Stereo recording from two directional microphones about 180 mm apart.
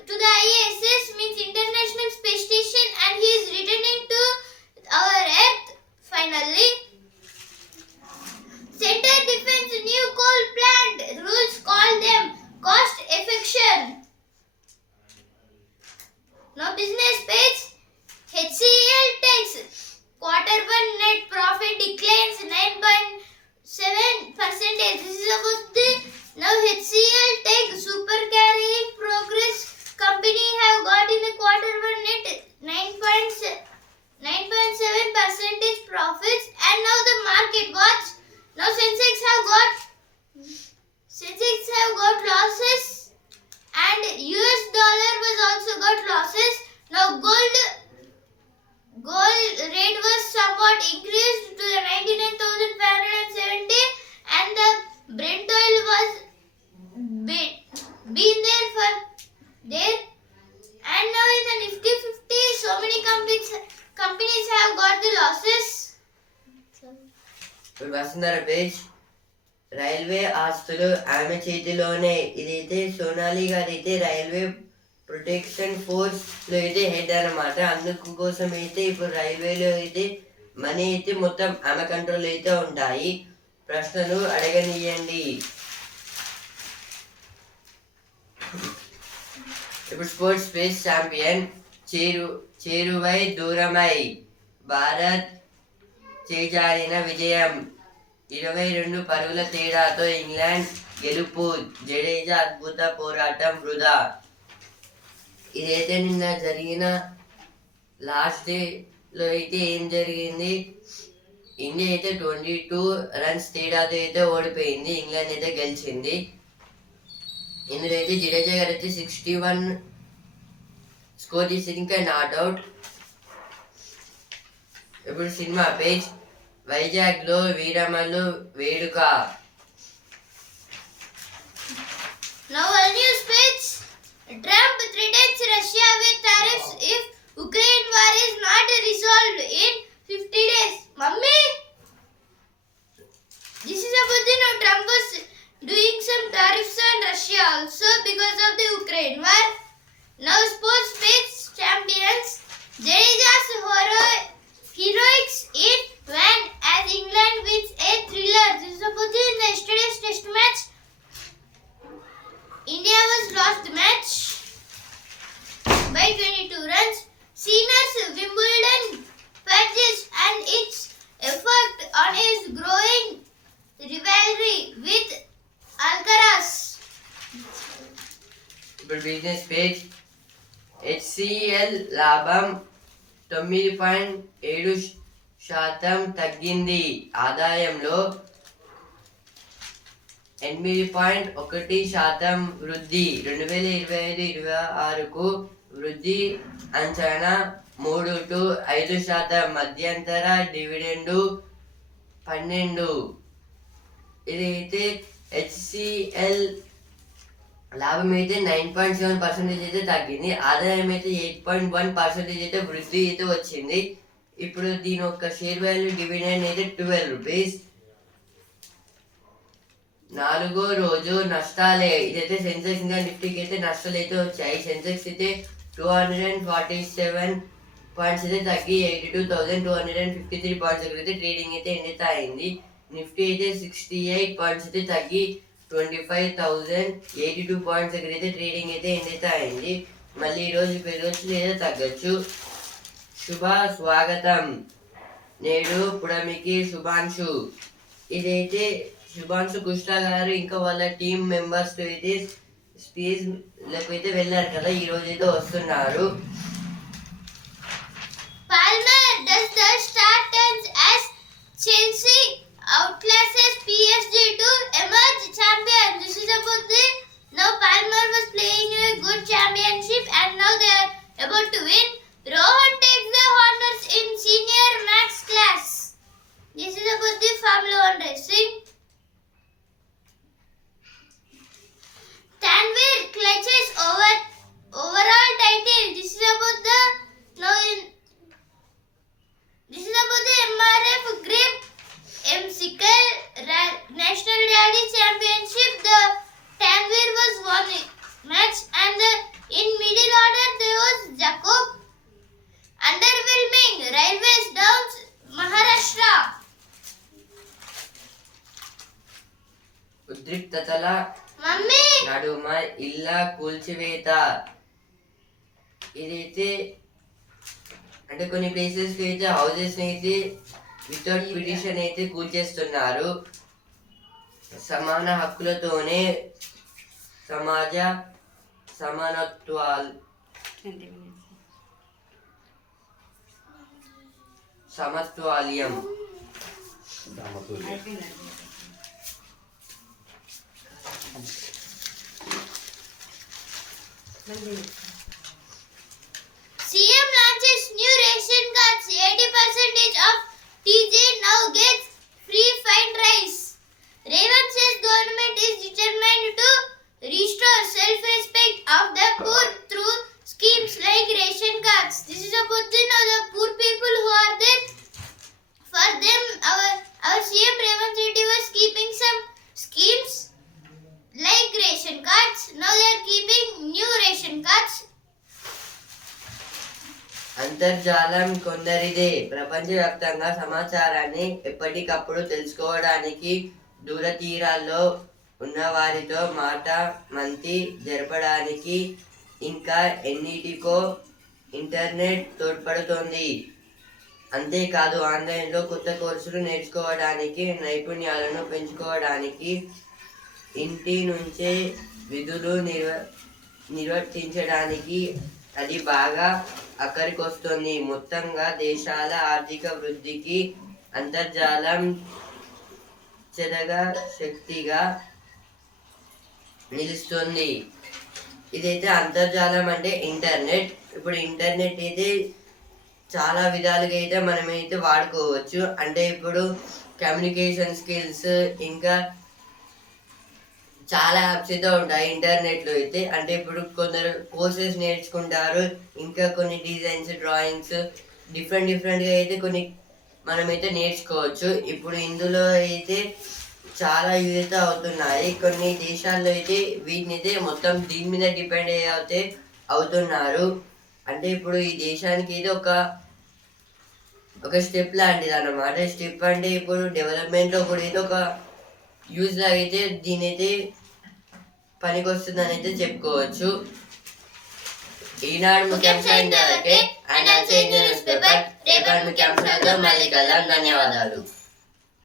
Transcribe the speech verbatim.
to the I S S means International Space Station, and he is returning to our Earth finally. Center Defense new coal plant rules call them cost effective. Now business page. H C L takes quarter one net profit declines nine point seven percent. This is about the now H C L Tech super carrying progress company have got in the quarter one net nine point seven percentage profits, and now the market watch. Now Sensex have got Sensex have got losses, and U S dollar was also got losses. Now gold gold rate was somewhat increased to the ninety-nine thousand five hundred seventy, and the Brent oil was been, been there for there. And now in the Nifty fifty, so many companies companies have got the losses. ఇప్పుడు వస్తుందా page railway ఆస్తులు ఆమె చేతిలోనే. ఇదైతే సోనాలి గారు అయితే railway protection force లో అయితే హెడ్ అన్నమాట. అందుకోసం అయితే ఇప్పుడు రైల్వేలో అయితే మనీ అయితే మొత్తం ఆమె కంట్రోల్ అయితే ఉంటాయి. ప్రశ్నలు అడగనియండి. ఇప్పుడు స్పోర్ట్స్ స్పేస్ ఛాంపియన్ చేరు చేరువై దూరమై భారత్ చేజారిన విజయం. ఇరవై రెండు పరుగుల తేడాతో ఇంగ్లాండ్ గెలుపు. జడేజా అద్భుత పోరాటం వృధా. ఇదైతే నిన్న జరిగిన లాస్ట్ డేలో అయితే ఏం జరిగింది, ఇండియా అయితే ట్వంటీ టూ రన్స్ తేడాతో అయితే ఓడిపోయింది, ఇంగ్లాండ్ అయితే గెలిచింది. ఇందులో అయితే జడేజా గారు అయితే సిక్స్టీ వన్ స్కోర్ చేసి ఇంకా నాట్ అవుట్. ఇప్పుడు సినిమా పేజ్ వైజాగ్లో వీరమల్లు వేడుక. Now a news page. Trump threatens Russia with tariffs if Ukraine war is not resolved in fifty days. Mummy, this is about the now Trump was doing some tariffs on Russia also because of the Ukraine war. Now sports page champions. Jadeja's hero heroics in when as England wins a thriller. This is about the yesterday's test match. India was lost the match by twenty-two runs. Sinner's Wimbledon purchase and its effect on his growing rivalry with Alcaraz. Business page. H C L లాభం తొమ్మిది point ఏడు శాతం తగ్గింది. ఆదాయంలో ఎనిమిది point ఒకటి శాతం వృద్ధి. రెండు వేల ఇరవై ఐదు ఇరవై ఆరుకు వృద్ధి అంచనా మూడు టు ఐదు శాతం. మధ్యంతర డివిడెండు పన్నెండు. ఇదైతే హెచ్సిఎల్ లాభం అయితే నైన్ పాయింట్ సెవెన్ పర్సెంటేజ్ అయితే తగ్గింది. ఆదాయం అయితే ఎయిట్ పాయింట్ వన్ పర్సెంటేజ్ అయితే వృద్ధి అయితే వచ్చింది. ఇప్పుడు దీని యొక్క షేర్ వాల్యూ డివిడెండ్ అయితే ట్వెల్వ్ రూపీస్. నాలుగో రోజు నష్టాలే. ఇదైతే సెన్సెక్స్ ఇంకా నిఫ్టీకి అయితే నష్టాలు అయితే వచ్చాయి. సెన్సెక్స్ అయితే two hundred and forty seven points అయితే తగ్గి eighty two thousand two hundred and fifty three points దగ్గర అయితే ట్రేడింగ్ అయితే ఎండ్ అయింది. నిఫ్టీ అయితే సిక్స్టీ ఎయిట్ పాయింట్స్ అయితే తగ్గి twenty five thousand eighty two points దగ్గర అయితే ట్రేడింగ్ అయితే ఎండ్ అయింది. మళ్ళీ ఈరోజు పెరగచ్చు లేదా తగ్గచ్చు. శుభ స్వాగతం. నేడు పుడమికి శుభాంశు. ఇదైతే శుభాంశు కృష్ణ గారు ఇంకా వాళ్ళ టీం మెంబర్స్ అయితే స్పేస్ లేకపోతే వెళ్ళారు కదా, ఈ రోజు అయితే వస్తున్నారు. Palmer does the start turns as Chelsea outclasses P S G to emerge champion. This is about the now Palmer was playing a good championship and now they are about to win. Rohan takes the honors in senior max class. This is about the Formula One racing. Tanvir clutches over overall title. This is about the now in this is about the M R F Grip M Sickle Ra- National Rally Championship. The Tanvir was won match and the, in middle order there was Jacob. Underwhelming Railways downs Maharashtra. ఉద్రిక్తతల నడుమ ఇళ్ళ కూల్చివేత. ఇదైతే అంటే కొన్ని places కి అయితే houses అయితే without petition అయితే కూల్చేస్తున్నారు. సమాన హక్కులతోనే సమాజ సమానత్వాలు సమత్వాల్యం C M launches new ration cards. eighty percent of T J now gets free fried rice. Revanth says government is determined to restore self-respect of the poor through schemes like ration cards. This is about the, now the poor people who are there. For them, our our C M Revanth Reddy was keeping some schemes like ration cards. Now they are keeping new ration cards. అంతర్జాలం కొందరిదే. ప్రపంచవ్యాప్తంగా సమాచారాన్ని ఎప్పటికప్పుడు తెలుసుకోవడానికి దూర తీరాల్లో ఉన్న వారితో మాట మంతి జరపడానికి ఇంకా ఎన్నిటికో ఇంటర్నెట్ తోడ్పడుతోంది. అంతేకాదు ఆన్లైన్లో కొత్త కోర్సులు నేర్చుకోవడానికి, నైపుణ్యాలను పెంచుకోవడానికి, ఇంటి నుంచే విధులు నిర్వ నిర్వర్తించడానికి అది బాగా అక్కడికి వస్తుంది. మొత్తంగా దేశాల ఆర్థిక వృద్ధికి అంతర్జాలం చెదగ శక్తిగా నిలుస్తుంది. ఇదైతే అంతర్జాలం అంటే ఇంటర్నెట్. ఇప్పుడు ఇంటర్నెట్ అయితే చాలా విధాలుగా అయితే మనమైతే వాడుకోవచ్చు. అంటే ఇప్పుడు కమ్యూనికేషన్ స్కిల్స్ ఇంకా చాలా యాప్స్ అయితే ఉంటాయి ఇంటర్నెట్లో అయితే. అంటే ఇప్పుడు కొందరు కోర్సెస్ నేర్చుకుంటారు, ఇంకా కొన్ని డిజైన్స్, డ్రాయింగ్స్ డిఫరెంట్ డిఫరెంట్గా అయితే కొన్ని మనమైతే నేర్చుకోవచ్చు. ఇప్పుడు ఇందులో అయితే చాలా యూజ్ అయితే అవుతున్నాయి. కొన్ని దేశాల్లో అయితే వీటిని అయితే మొత్తం దీని మీద డిపెండ్ అయితే అవుతున్నారు. అంటే ఇప్పుడు ఈ దేశానికి ఇది ఒక ఒక స్టెప్ లాంటిది అన్నమాట. స్టెప్ అంటే ఇప్పుడు డెవలప్మెంట్లో కూడా అయితే ఒక యూజ్ లాగా అయితే దీని అయితే పనికి వస్తుందని అయితే చెప్పుకోవచ్చు. ఈనాడు ముఖ్యాంశాలు ధన్యవాదాలు.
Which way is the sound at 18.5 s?
Centre (ahead or behind).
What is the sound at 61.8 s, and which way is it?
Child singing, centre (ahead or behind).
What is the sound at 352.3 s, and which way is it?
A child's voice, centre (ahead or behind).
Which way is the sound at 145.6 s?
Centre (ahead or behind).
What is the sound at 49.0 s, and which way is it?
Child singing, centre (ahead or behind).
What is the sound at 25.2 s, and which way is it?
Child singing, centre (ahead or behind).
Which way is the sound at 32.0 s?
5° left (ahead or behind).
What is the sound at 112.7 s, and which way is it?
Speech, 20° right (ahead or behind).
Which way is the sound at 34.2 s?
Centre (ahead or behind).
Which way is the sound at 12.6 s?
Centre (ahead or behind).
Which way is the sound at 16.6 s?
Centre (ahead or behind).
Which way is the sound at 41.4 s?
Centre (ahead or behind).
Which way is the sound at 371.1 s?
Centre (ahead or behind).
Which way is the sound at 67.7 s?
15° right (ahead or behind).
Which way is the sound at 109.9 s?
20° right (ahead or behind).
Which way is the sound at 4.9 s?
Centre (ahead or behind).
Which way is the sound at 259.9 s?
Centre (ahead or behind).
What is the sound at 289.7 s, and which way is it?
Child singing, centre (ahead or behind).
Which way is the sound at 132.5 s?
Centre (ahead or behind).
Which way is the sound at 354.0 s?
Centre (ahead or behind).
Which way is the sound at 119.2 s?
15° right (ahead or behind).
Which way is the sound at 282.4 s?
Centre (ahead or behind).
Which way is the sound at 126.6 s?
20° right (ahead or behind).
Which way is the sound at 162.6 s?
Centre (ahead or behind).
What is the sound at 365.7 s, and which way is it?
Child singing, centre (ahead or behind).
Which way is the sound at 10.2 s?
5° left (ahead or behind).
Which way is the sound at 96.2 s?
20° right (ahead or behind).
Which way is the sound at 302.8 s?
Centre (ahead or behind).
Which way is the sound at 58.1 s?
Centre (ahead or behind).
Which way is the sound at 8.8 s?
Centre (ahead or behind).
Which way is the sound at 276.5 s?
Centre (ahead or behind).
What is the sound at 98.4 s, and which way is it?
Speech, 20° right (ahead or behind).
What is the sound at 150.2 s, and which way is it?
A child's voice, centre (ahead or behind).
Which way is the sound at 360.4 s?
Centre (ahead or behind).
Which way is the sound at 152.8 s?
Centre (ahead or behind).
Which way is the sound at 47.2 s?
Centre (ahead or behind).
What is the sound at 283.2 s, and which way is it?
Child singing, centre (ahead or behind).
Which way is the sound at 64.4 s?
Centre (ahead or behind).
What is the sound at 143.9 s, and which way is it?
A child's voice, centre (ahead or behind).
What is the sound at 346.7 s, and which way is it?
Child singing, centre (ahead or behind).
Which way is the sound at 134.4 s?
Centre (ahead or behind).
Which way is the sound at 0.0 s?
Centre (ahead or behind).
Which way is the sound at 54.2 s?
Centre (ahead or behind).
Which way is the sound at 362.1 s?
Centre (ahead or behind).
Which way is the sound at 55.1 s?
Centre (ahead or behind).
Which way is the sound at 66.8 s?
Centre (ahead or behind).